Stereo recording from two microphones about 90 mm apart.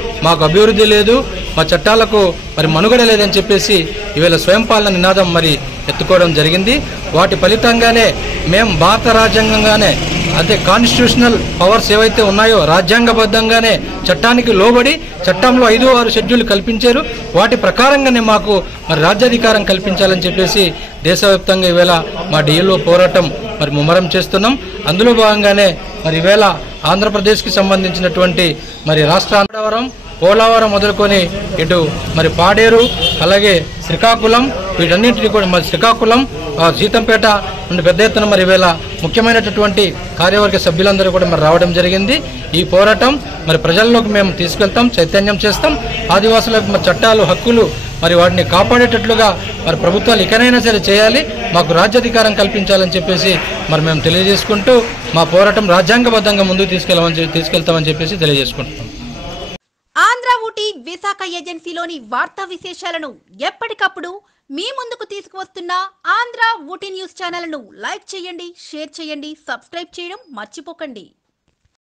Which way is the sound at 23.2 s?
20° right (ahead or behind).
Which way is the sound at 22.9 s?
10° right (ahead or behind).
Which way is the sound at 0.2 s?
25° right (ahead or behind).